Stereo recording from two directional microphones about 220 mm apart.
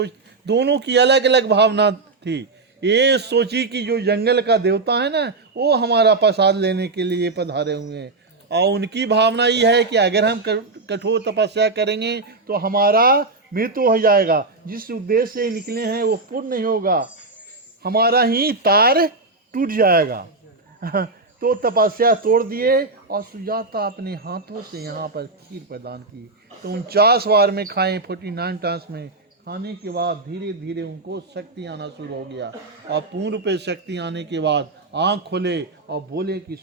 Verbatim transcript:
दोनों की अलग अलग भावना थी। ये सोची कि जो जंगल का देवता है ना, वो हमारा प्रसाद लेने के लिए पधारे हुए हैं, और उनकी भावना ये है कि अगर हम कठोर तपस्या करेंगे तो हमारा मृत्यु हो जाएगा, जिस उद्देश्य से निकले हैं वो पूर्ण नहीं होगा, हमारा ही तार टूट जाएगा। तो तपस्या तोड़ दिए और सुजाता अपने हाथों से यहाँ पर खीर प्रदान की। तो उनचास बार में खाएं, फोर्टी नाइन टाइम्स में खाने के बाद धीरे धीरे उनको शक्ति आना शुरू हो गया, और पूर्ण रूप से शक्ति आने के बाद आँख खोले और बोले कि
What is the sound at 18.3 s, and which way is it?
Speech, 45° right (ahead or behind).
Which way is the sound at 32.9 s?
50° right (ahead or behind).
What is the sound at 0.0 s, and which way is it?
A man's voice, 50° right (ahead or behind).